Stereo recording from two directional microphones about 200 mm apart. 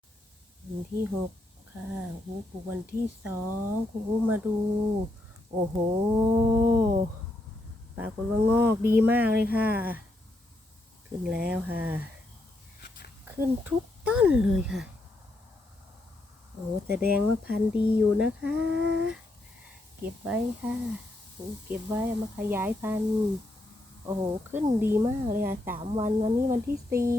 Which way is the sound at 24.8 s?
15° right (ahead or behind).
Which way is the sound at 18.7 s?
60° right (ahead or behind).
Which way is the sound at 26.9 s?
15° right (ahead or behind).